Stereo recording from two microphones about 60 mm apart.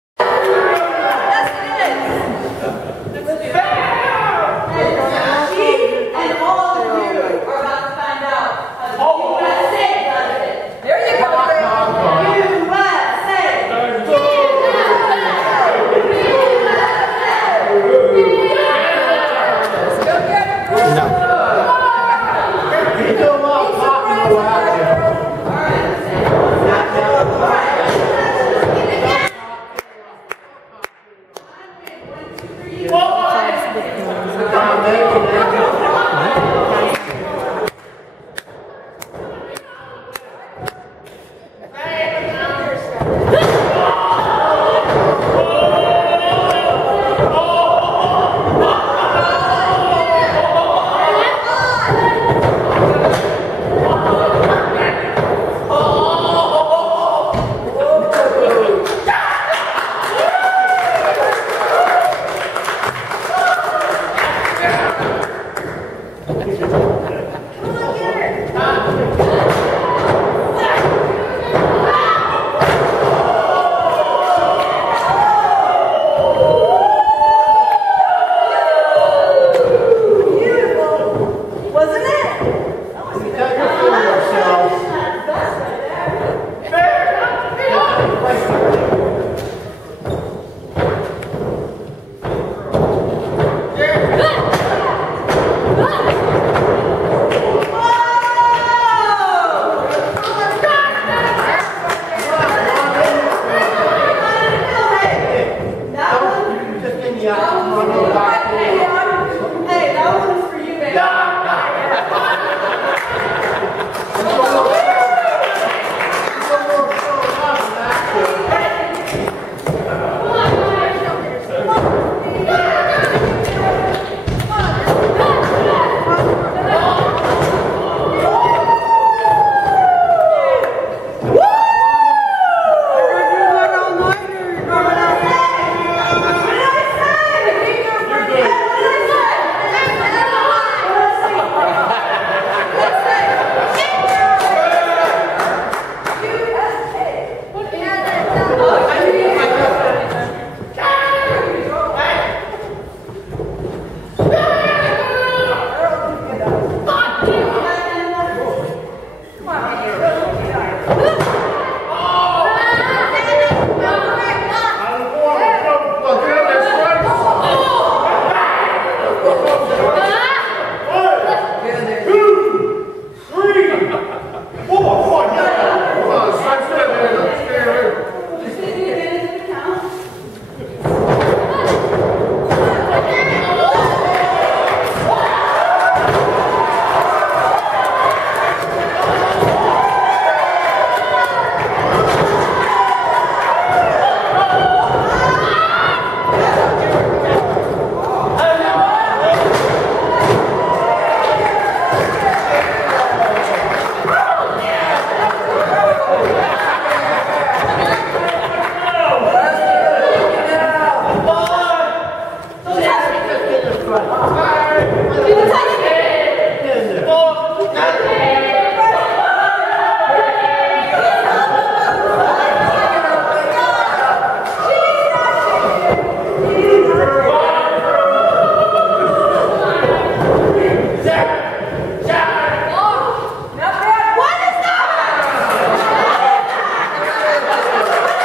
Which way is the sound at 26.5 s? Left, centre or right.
Centre.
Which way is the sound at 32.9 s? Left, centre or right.
Centre.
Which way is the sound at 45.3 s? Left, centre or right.
Centre.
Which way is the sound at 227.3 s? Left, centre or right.
Centre.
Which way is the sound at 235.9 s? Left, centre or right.
Centre.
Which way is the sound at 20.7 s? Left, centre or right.
Centre.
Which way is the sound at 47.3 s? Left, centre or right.
Centre.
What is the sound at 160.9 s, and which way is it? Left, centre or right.
Thump, centre.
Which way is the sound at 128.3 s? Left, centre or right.
Centre.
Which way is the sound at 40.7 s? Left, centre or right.
Right.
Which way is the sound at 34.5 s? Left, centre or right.
Centre.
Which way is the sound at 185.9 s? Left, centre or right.
Centre.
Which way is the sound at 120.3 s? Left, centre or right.
Centre.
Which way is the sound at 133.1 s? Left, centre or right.
Left.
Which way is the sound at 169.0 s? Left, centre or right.
Centre.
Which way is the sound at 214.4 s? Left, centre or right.
Centre.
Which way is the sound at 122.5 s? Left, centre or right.
Left.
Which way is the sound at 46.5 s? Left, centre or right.
Centre.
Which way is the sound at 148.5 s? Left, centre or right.
Centre.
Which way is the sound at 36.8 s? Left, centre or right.
Left.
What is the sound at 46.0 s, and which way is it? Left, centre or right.
Music, centre.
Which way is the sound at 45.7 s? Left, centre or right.
Centre.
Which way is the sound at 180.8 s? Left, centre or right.
Centre.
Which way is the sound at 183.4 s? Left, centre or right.
Centre.